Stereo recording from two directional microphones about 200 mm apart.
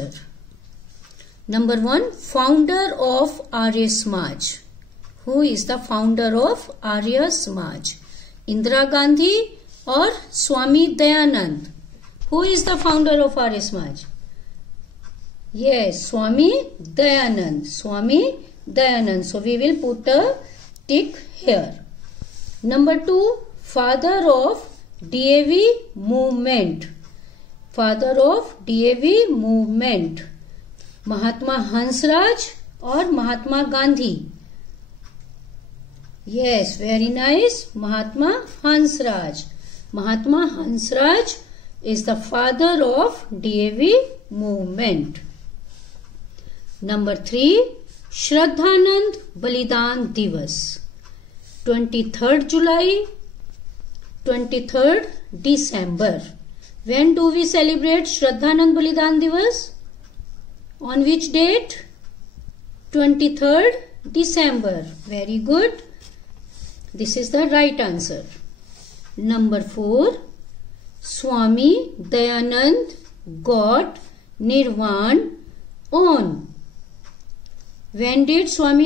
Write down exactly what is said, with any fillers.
Number one, founder of Arya Samaj. Who is the founder of Arya Samaj? Indira Gandhi or Swami Dayanand? Who is the founder of Arya Samaj? Yes, Swami Dayanand. Swami Dayanand. So we will put a tick here. Number two, father of D A V movement. Father of D A V movement. Mahatma Hansraj or Mahatma Gandhi? Yes, very nice. Mahatma Hansraj. Mahatma Hansraj is the father of D A V movement. Number three, Shraddhanand Balidan Divas. twenty-third July, twenty-third December. When do we celebrate Shraddhanand Balidan Divas? On which date? twenty-third December. Very good. This is the right answer. Number four, Swami Dayanand got Nirvana on. When did Swami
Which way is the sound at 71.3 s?
25° left (ahead or behind).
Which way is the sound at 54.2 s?
25° left (ahead or behind).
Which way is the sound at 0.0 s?
15° left (ahead or behind).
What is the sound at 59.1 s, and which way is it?
Speech, 25° left (ahead or behind).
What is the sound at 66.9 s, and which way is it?
A woman's voice, 25° left (ahead or behind).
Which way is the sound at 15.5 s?
30° left (ahead or behind).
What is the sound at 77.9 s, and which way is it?
A woman's voice, 25° left (ahead or behind).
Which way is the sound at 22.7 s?
20° left (ahead or behind).